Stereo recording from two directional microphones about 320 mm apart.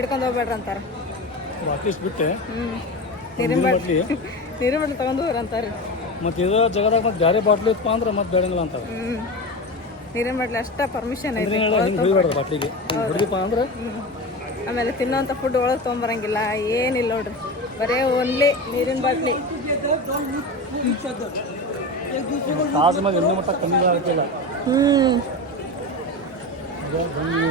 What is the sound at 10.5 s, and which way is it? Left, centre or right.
Speech, centre.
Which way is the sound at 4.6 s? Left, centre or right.
Centre.